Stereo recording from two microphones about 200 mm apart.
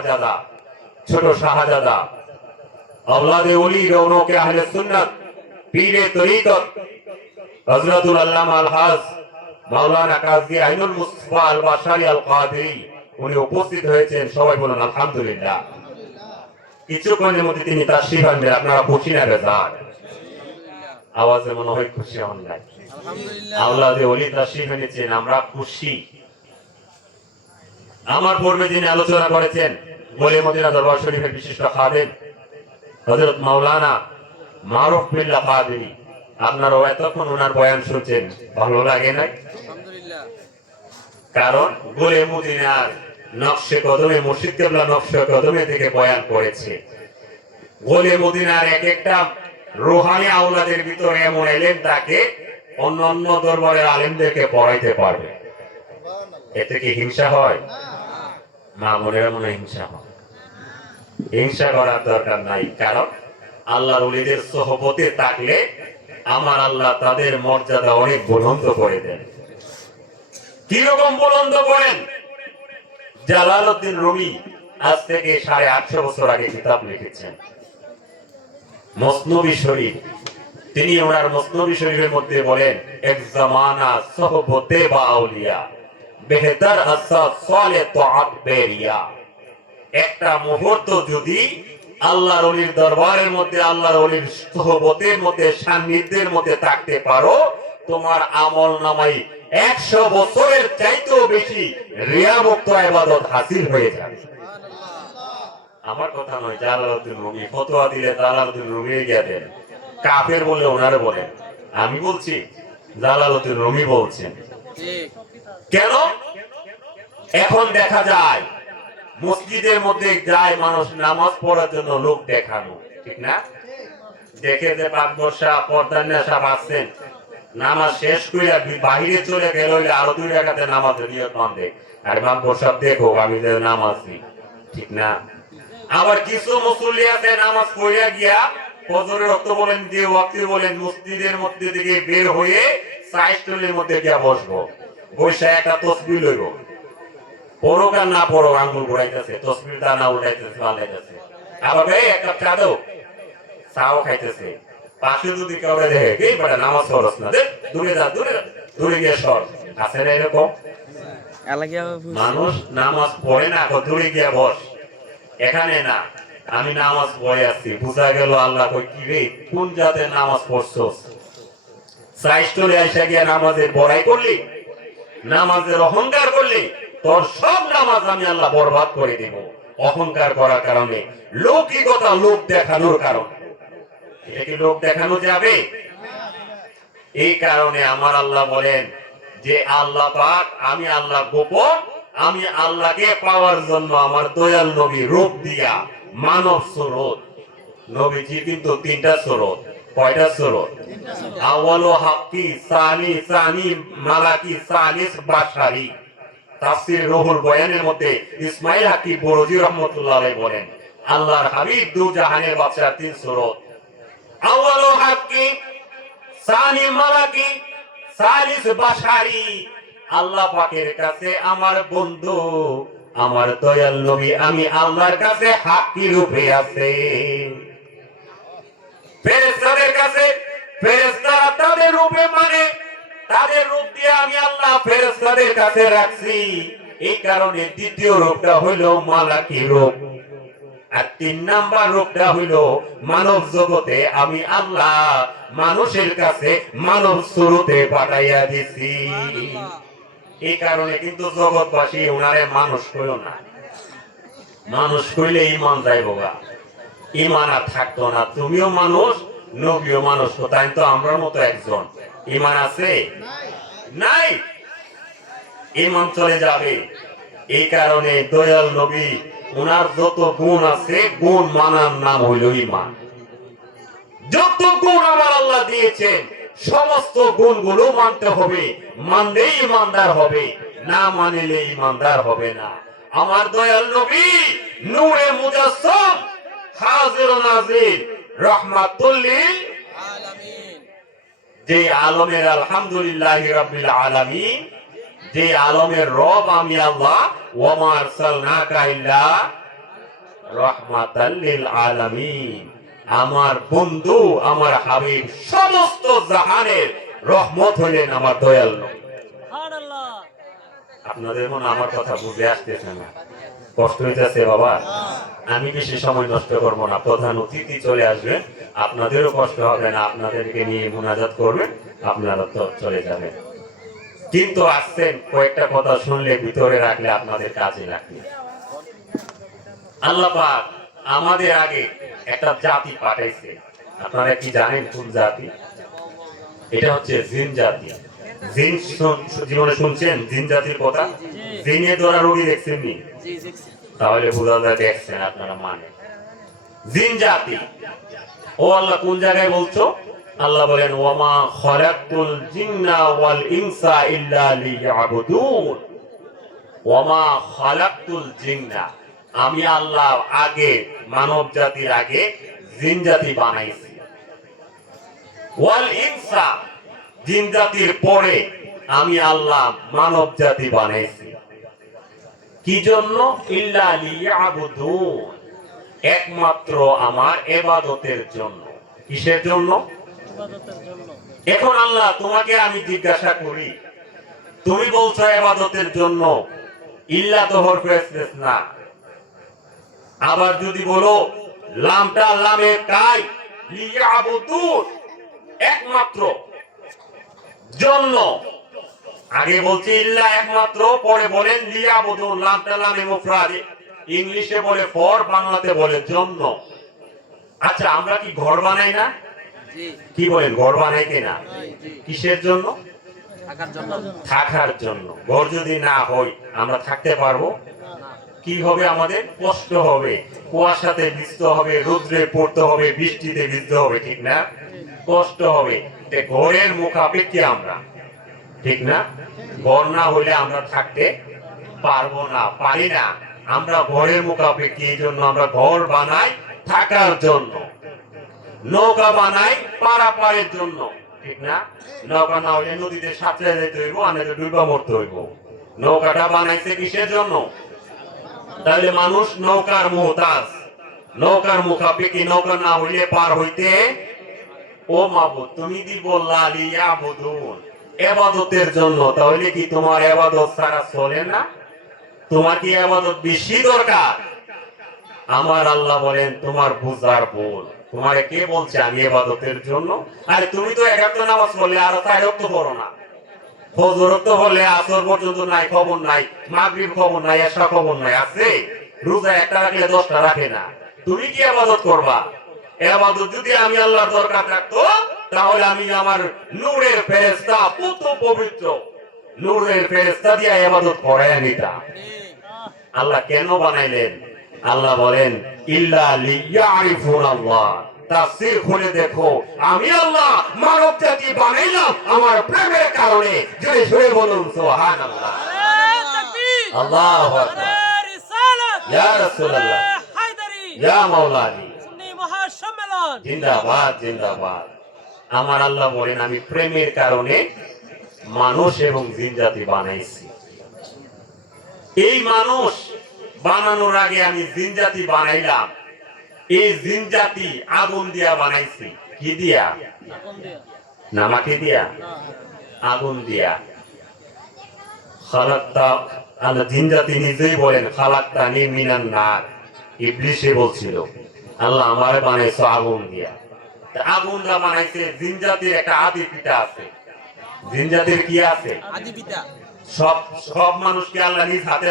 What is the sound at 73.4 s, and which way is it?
A man's voice, 20° left (ahead or behind).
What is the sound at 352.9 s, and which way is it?
A man's voice, 20° left (ahead or behind).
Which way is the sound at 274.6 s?
25° left (ahead or behind).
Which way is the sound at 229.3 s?
20° left (ahead or behind).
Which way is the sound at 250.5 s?
25° left (ahead or behind).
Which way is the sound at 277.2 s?
25° left (ahead or behind).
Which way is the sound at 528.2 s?
20° left (ahead or behind).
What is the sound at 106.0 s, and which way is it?
A man's voice, 20° left (ahead or behind).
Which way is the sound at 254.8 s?
20° left (ahead or behind).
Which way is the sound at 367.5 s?
20° left (ahead or behind).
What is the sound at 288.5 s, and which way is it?
A man's voice, 20° left (ahead or behind).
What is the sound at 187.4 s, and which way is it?
Speech, 25° left (ahead or behind).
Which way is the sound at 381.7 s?
20° left (ahead or behind).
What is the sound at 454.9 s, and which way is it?
A man's voice, 25° left (ahead or behind).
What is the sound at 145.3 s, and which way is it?
A man's voice, 20° left (ahead or behind).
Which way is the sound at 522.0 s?
20° left (ahead or behind).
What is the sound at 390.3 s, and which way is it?
A man's voice, 20° left (ahead or behind).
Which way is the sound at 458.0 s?
20° left (ahead or behind).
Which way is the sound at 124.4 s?
20° left (ahead or behind).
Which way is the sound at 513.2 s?
20° left (ahead or behind).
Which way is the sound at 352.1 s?
50° left (ahead or behind).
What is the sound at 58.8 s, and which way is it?
A man's voice, 15° left (ahead or behind).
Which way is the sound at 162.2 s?
20° left (ahead or behind).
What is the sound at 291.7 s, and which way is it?
A man's voice, 25° left (ahead or behind).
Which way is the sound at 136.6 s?
20° left (ahead or behind).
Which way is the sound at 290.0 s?
20° right (ahead or behind).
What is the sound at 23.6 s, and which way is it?
A man's voice, 25° left (ahead or behind).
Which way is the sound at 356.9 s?
20° left (ahead or behind).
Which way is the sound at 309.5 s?
5° right (ahead or behind).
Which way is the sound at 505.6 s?
5° right (ahead or behind).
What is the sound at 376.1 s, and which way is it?
A man's voice, 20° left (ahead or behind).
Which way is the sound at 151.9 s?
20° left (ahead or behind).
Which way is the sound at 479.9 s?
20° left (ahead or behind).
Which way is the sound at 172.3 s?
20° left (ahead or behind).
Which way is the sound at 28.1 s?
20° left (ahead or behind).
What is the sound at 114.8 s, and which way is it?
A man's voice, 20° right (ahead or behind).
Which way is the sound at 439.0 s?
20° left (ahead or behind).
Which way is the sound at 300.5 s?
20° left (ahead or behind).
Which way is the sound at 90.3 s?
20° left (ahead or behind).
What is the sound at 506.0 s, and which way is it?
Run, 20° right (ahead or behind).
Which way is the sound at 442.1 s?
20° left (ahead or behind).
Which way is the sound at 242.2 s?
20° left (ahead or behind).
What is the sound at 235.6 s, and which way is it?
Speech, 20° left (ahead or behind).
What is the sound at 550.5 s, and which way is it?
A man's voice, 20° left (ahead or behind).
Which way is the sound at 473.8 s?
20° left (ahead or behind).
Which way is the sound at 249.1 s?
15° right (ahead or behind).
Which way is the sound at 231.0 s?
20° left (ahead or behind).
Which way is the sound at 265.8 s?
20° left (ahead or behind).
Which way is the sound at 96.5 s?
20° left (ahead or behind).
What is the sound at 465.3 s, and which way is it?
A man's voice, 20° left (ahead or behind).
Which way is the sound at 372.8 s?
25° left (ahead or behind).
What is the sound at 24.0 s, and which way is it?
Speech, 20° left (ahead or behind).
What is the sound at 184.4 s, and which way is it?
Speech, 20° left (ahead or behind).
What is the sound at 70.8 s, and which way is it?
A man's voice, 25° left (ahead or behind).